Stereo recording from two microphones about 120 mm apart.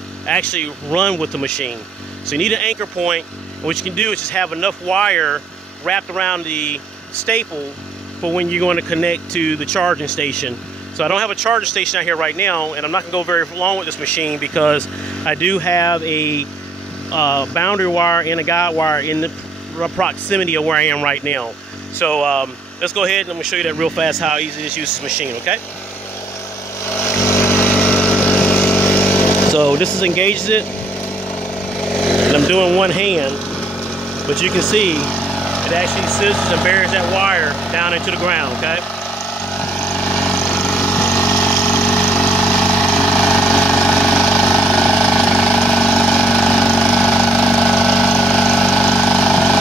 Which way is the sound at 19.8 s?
10° left (ahead or behind).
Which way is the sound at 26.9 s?
20° left (ahead or behind).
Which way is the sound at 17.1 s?
25° left (ahead or behind).